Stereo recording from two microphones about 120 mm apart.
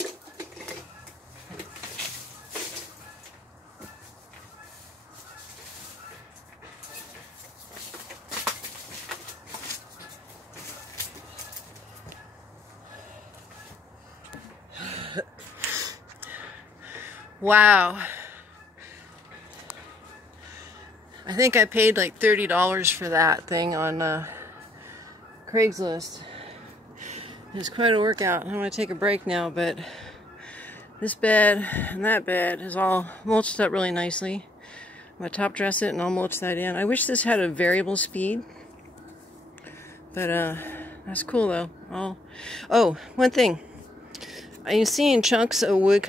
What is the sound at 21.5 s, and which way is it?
Speech, 20° right (ahead or behind).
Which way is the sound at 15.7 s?
30° right (ahead or behind).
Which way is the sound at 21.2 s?
35° right (ahead or behind).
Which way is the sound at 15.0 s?
45° right (ahead or behind).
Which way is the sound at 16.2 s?
15° right (ahead or behind).